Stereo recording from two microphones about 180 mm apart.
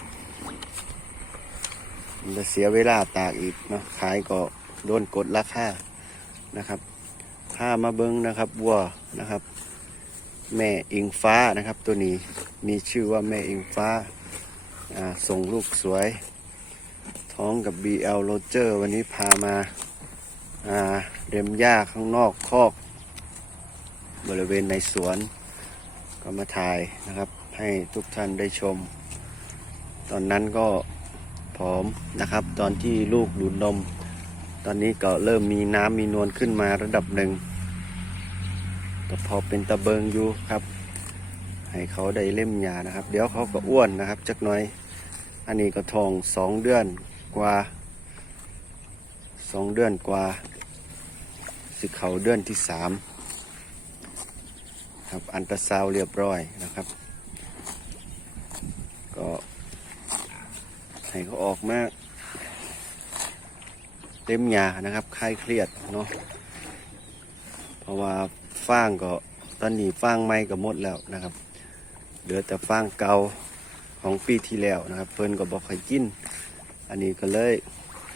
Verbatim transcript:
มันจะเสียเวลาตากอีกเนาะขายก็โดนกดราคานะครับถ้ามาเบิ้งนะครับวัวนะครับแม่อิงฟ้านะครับตัวนี้มีชื่อว่าแม่อิงฟ้าอ่าส่งลูกสวยท้องกับ บี แอล Roger วันนี้พามาอ่าเล็มหญ้าข้างนอกคอกบริเวณในสวนก็มาถ่ายนะครับให้ทุกท่านได้ชมตอนนั้นก็ผอมนะครับตอนที่ลูกดูดนมตอนนี้ก็เริ่มมีน้ำมีนวลขึ้นมาระดับหนึ่งก็พอเป็นตะเบิงอยู่ครับให้เขาได้เล่มหญ้านะครับเดี๋ยวเขาก็อ้วนนะครับจักหน่อยอันนี้ก็ทองสองเดือนกว่าสองเดือนกว่าสิเขาเดือนที่สามครับอันตราซาวด์เรียบร้อยนะครับก็ให้เขาออกมาเต็มหญ้านะครับคลายเครียดเนาะเพราะว่าฟางก็ตอนนี้ฟางใหม่ก็หมดแล้วนะครับเหลือแต่ฟางเก่าของปีที่แล้วนะครับเพิ่นก็บอกให้กินอันนี้ก็เลย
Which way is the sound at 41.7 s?
5° right (ahead or behind).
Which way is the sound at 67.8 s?
5° right (ahead or behind).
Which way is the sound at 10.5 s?
Centre (ahead or behind).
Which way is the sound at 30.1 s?
5° right (ahead or behind).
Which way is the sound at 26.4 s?
10° right (ahead or behind).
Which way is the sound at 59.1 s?
5° right (ahead or behind).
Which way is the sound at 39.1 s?
10° right (ahead or behind).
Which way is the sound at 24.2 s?
10° right (ahead or behind).